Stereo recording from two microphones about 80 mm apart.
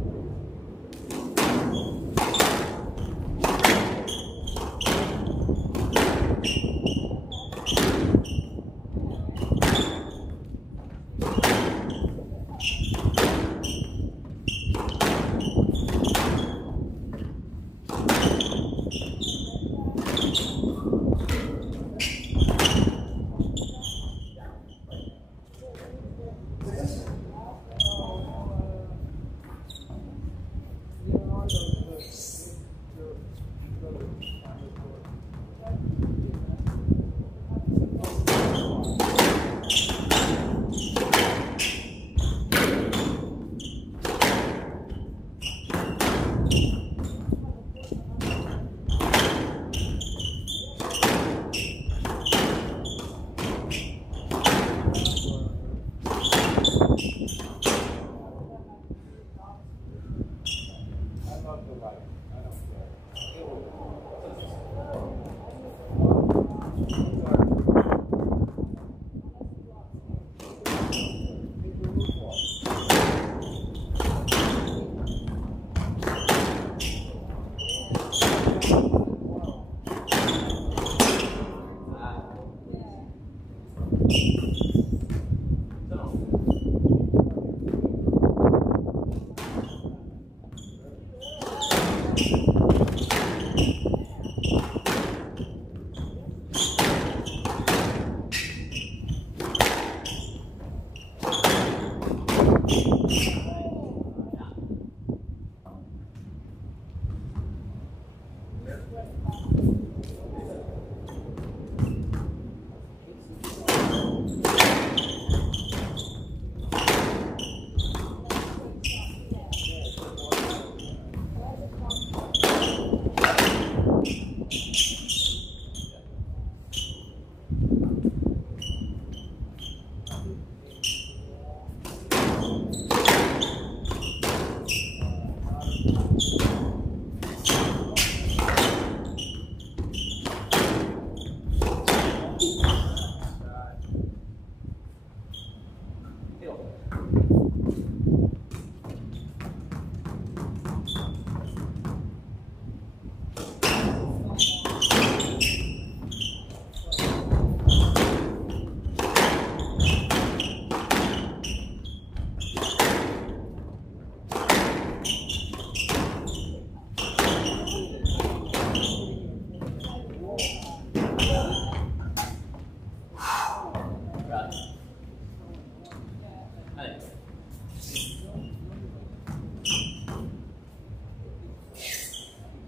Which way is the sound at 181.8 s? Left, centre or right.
Centre.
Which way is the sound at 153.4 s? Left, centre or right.
Centre.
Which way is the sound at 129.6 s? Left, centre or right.
Centre.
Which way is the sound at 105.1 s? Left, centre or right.
Left.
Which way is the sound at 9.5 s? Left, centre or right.
Centre.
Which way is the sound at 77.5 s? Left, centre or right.
Centre.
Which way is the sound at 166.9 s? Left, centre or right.
Centre.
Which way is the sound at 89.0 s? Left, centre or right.
Centre.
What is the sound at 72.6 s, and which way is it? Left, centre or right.
Thump, centre.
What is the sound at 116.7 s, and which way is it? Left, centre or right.
Thump, centre.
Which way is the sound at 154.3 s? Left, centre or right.
Centre.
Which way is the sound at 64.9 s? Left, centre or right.
Centre.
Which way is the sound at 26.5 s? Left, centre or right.
Centre.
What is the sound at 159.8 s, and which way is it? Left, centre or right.
Thump, centre.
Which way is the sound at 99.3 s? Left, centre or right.
Centre.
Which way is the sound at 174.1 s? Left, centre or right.
Centre.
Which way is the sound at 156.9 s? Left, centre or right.
Centre.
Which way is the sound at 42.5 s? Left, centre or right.
Centre.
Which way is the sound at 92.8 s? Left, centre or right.
Centre.